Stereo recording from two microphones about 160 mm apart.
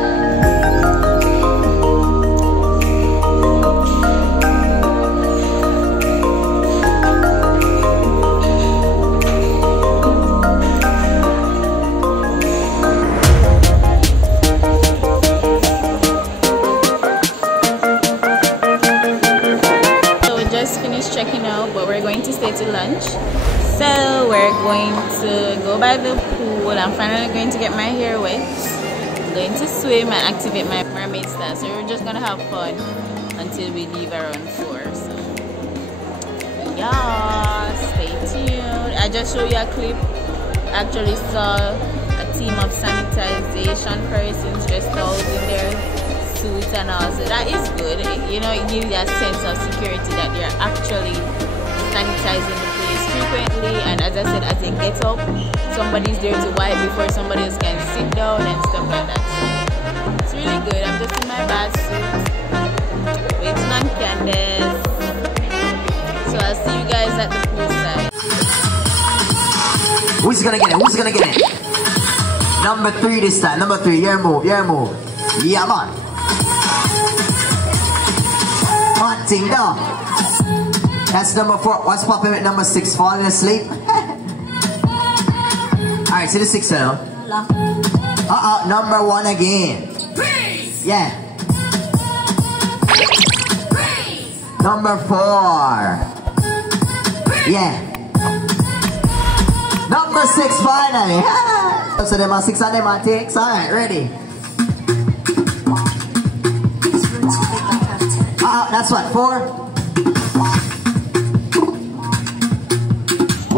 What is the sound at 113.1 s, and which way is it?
Music, 35° right (ahead or behind).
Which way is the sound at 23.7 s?
5° left (ahead or behind).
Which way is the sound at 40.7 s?
Centre (ahead or behind).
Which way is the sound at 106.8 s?
15° right (ahead or behind).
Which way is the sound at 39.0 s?
Centre (ahead or behind).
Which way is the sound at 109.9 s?
5° left (ahead or behind).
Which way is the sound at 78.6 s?
15° left (ahead or behind).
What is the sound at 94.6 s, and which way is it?
Music, 15° left (ahead or behind).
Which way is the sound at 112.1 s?
20° right (ahead or behind).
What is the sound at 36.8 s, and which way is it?
Music, centre (ahead or behind).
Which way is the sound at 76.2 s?
15° left (ahead or behind).